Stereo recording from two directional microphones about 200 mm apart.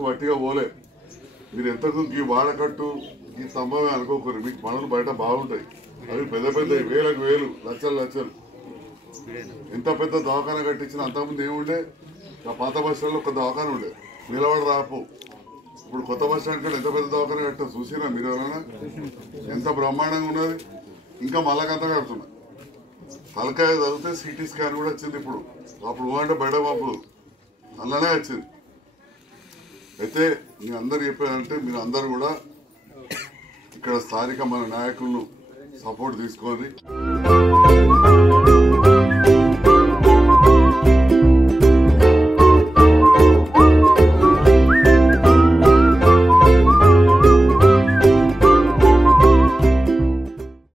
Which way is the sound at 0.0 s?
30° right (ahead or behind).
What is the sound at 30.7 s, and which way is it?
Speech, 20° right (ahead or behind).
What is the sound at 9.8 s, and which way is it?
A man's voice, 20° right (ahead or behind).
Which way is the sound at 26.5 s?
15° right (ahead or behind).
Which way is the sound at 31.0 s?
35° right (ahead or behind).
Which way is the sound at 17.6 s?
25° right (ahead or behind).